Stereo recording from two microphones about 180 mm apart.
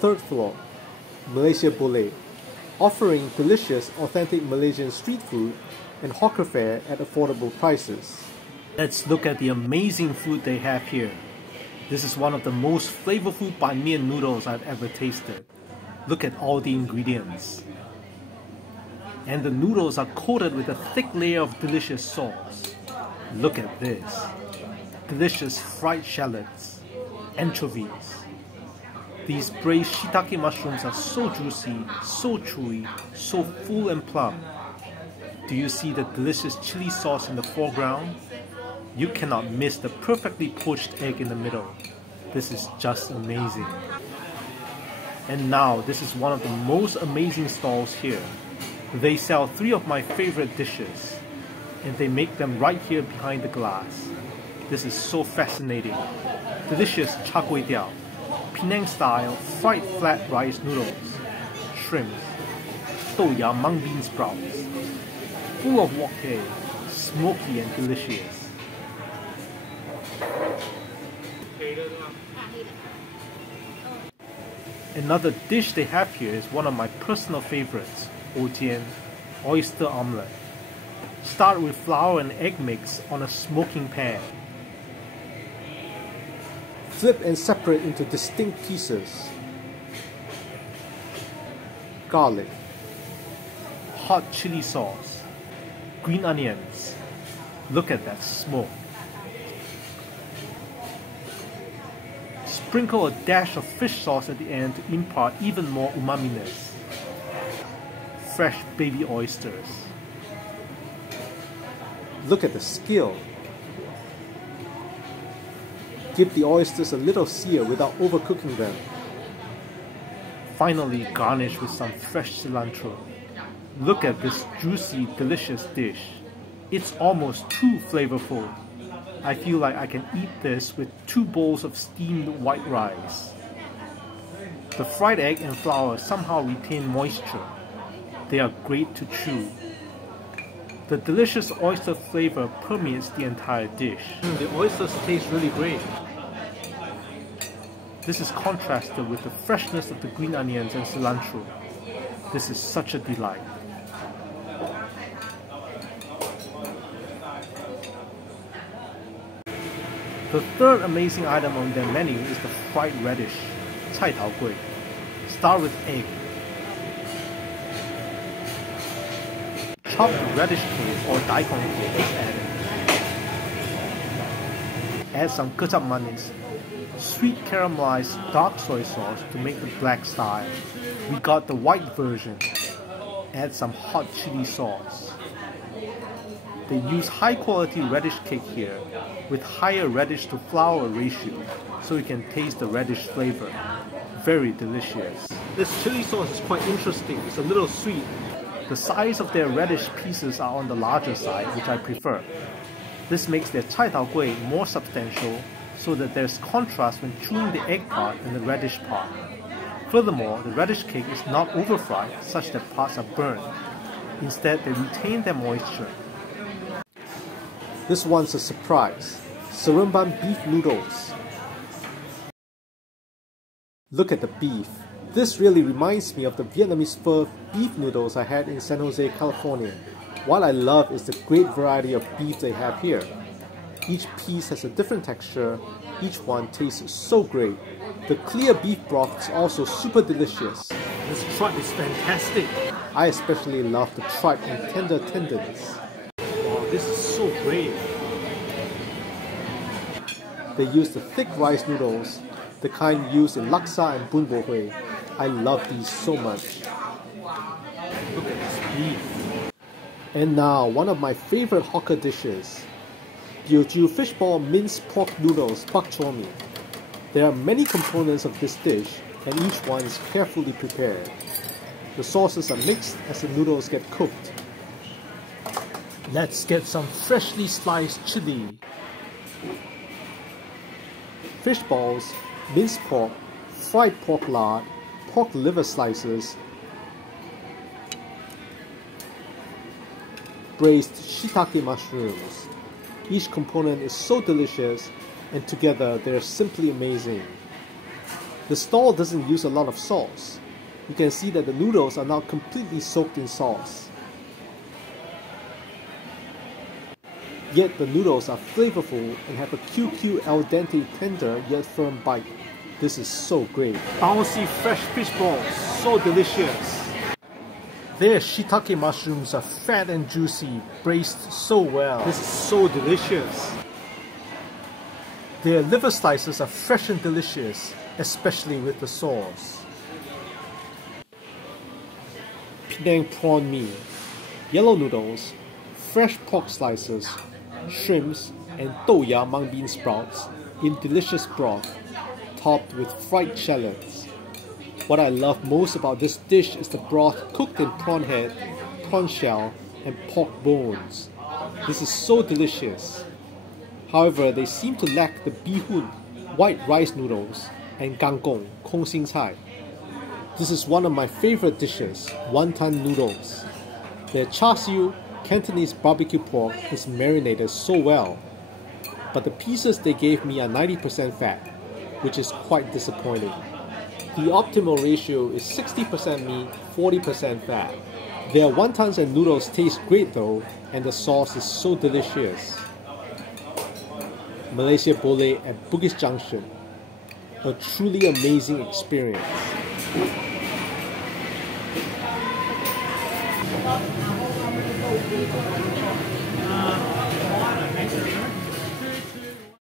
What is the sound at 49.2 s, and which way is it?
Speech, 10° left (ahead or behind).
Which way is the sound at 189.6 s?
15° left (ahead or behind).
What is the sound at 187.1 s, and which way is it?
Speech, 15° left (ahead or behind).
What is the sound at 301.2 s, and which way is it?
Speech, 20° left (ahead or behind).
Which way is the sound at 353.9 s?
30° left (ahead or behind).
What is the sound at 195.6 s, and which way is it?
Speech, 5° right (ahead or behind).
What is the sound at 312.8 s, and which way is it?
Speech, 20° left (ahead or behind).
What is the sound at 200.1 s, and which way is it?
Speech, 10° right (ahead or behind).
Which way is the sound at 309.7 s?
20° left (ahead or behind).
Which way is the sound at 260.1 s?
25° left (ahead or behind).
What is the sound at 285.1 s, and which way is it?
Speech, 20° left (ahead or behind).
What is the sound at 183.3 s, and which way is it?
Speech, 15° left (ahead or behind).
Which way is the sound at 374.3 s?
30° left (ahead or behind).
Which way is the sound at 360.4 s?
30° left (ahead or behind).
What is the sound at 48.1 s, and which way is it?
Speech, 5° left (ahead or behind).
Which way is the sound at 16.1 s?
10° left (ahead or behind).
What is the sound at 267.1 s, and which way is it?
Speech, 25° left (ahead or behind).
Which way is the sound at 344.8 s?
30° left (ahead or behind).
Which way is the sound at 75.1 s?
10° left (ahead or behind).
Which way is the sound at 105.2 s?
10° left (ahead or behind).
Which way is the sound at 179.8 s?
15° left (ahead or behind).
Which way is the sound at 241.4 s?
10° right (ahead or behind).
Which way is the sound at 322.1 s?
Centre (ahead or behind).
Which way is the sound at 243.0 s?
20° left (ahead or behind).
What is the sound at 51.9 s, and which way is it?
Speech, 10° left (ahead or behind).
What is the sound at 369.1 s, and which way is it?
Speech, 30° left (ahead or behind).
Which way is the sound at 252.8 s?
20° left (ahead or behind).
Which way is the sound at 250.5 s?
20° left (ahead or behind).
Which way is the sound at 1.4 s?
15° left (ahead or behind).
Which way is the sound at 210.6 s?
15° left (ahead or behind).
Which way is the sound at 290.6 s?
20° left (ahead or behind).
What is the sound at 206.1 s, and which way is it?
Speech, 10° left (ahead or behind).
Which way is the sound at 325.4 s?
20° left (ahead or behind).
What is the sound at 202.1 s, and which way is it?
Speech, 10° left (ahead or behind).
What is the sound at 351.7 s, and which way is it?
Speech, 30° left (ahead or behind).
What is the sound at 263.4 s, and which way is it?
Speech, 20° left (ahead or behind).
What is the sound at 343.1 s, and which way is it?
Speech, 30° left (ahead or behind).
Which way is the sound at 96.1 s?
10° left (ahead or behind).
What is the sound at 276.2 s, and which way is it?
Speech, 20° left (ahead or behind).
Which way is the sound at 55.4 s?
10° left (ahead or behind).